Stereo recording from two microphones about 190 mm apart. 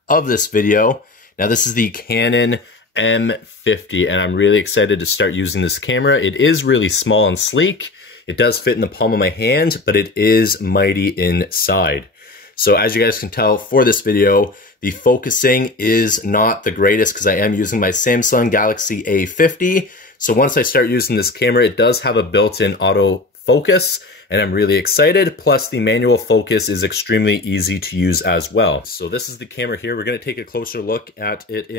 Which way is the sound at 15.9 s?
45° left (ahead or behind).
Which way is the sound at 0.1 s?
45° left (ahead or behind).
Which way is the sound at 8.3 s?
60° left (ahead or behind).